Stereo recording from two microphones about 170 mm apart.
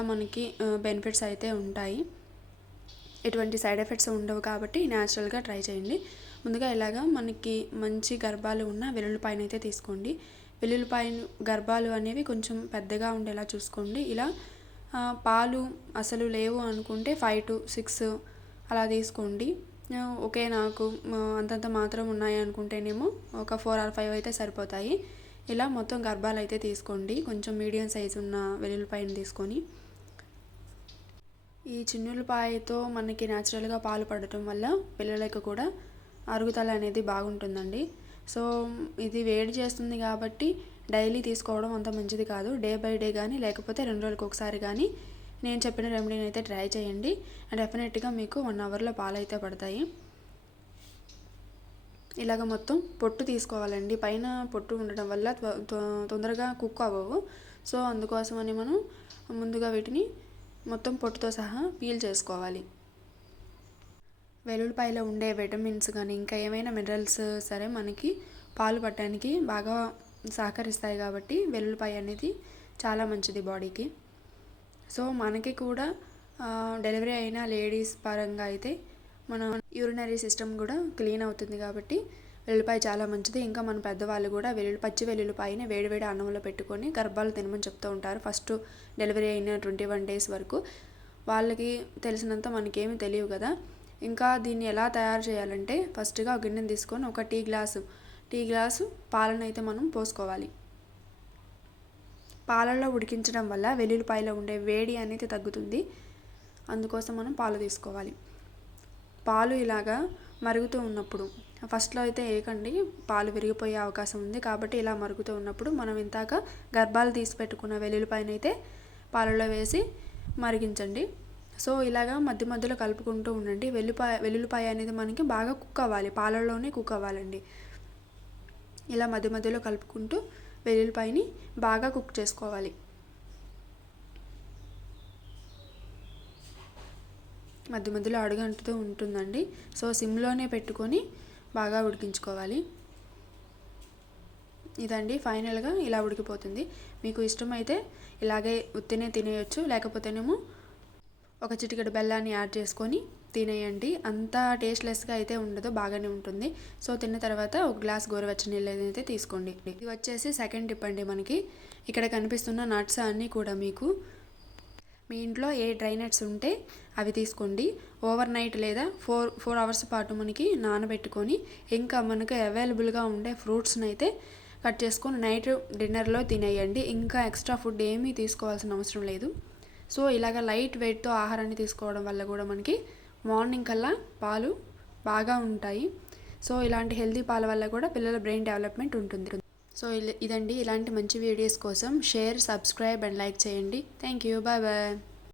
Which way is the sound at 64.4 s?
10° left (ahead or behind).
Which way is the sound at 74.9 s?
5° left (ahead or behind).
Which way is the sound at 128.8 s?
5° left (ahead or behind).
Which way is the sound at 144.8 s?
5° left (ahead or behind).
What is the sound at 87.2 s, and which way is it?
A woman's voice, 5° left (ahead or behind).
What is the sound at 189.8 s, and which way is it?
A woman's voice, 15° left (ahead or behind).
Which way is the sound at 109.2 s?
5° left (ahead or behind).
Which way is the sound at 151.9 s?
5° left (ahead or behind).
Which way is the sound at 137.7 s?
5° left (ahead or behind).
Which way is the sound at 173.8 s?
5° left (ahead or behind).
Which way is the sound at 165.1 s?
10° left (ahead or behind).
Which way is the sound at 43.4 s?
10° left (ahead or behind).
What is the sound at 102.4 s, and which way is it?
A woman's voice, 5° left (ahead or behind).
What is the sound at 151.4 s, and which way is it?
A woman's voice, 5° left (ahead or behind).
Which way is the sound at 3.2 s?
5° left (ahead or behind).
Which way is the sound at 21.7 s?
5° left (ahead or behind).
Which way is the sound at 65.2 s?
10° left (ahead or behind).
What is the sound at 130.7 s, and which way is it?
A woman's voice, 5° left (ahead or behind).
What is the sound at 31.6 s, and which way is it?
Speech, 10° left (ahead or behind).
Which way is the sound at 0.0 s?
5° left (ahead or behind).